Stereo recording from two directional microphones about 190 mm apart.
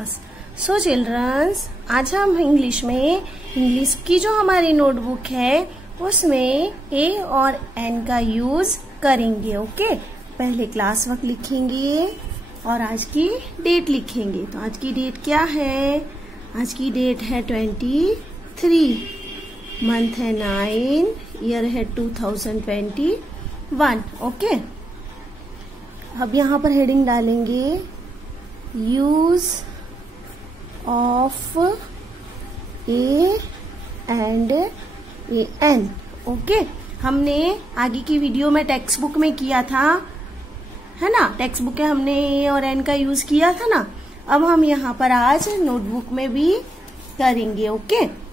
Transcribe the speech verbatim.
सो children's, आज हम English में इंग्लिश की जो हमारी नोटबुक है उसमें ए और एन का यूज करेंगे। ओके, पहले क्लास वर्क लिखेंगे और आज की डेट लिखेंगे। तो आज की डेट क्या है? आज की डेट है ट्वेंटी थ्री, मंथ है नाइन, ईयर है two thousand twenty one. Okay, अब यहाँ पर हेडिंग डालेंगे use of A and A N. Okay, हमने आगे की वीडियो में टेक्स्ट बुक में किया था, है ना? टेक्स्ट बुक में हमने ए और एन का यूज किया था ना। अब हम यहाँ पर आज नोटबुक में भी करेंगे। ओके,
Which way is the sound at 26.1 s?
20° right (ahead or behind).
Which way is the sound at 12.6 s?
10° right (ahead or behind).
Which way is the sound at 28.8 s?
20° right (ahead or behind).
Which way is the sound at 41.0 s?
5° right (ahead or behind).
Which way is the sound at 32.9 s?
20° right (ahead or behind).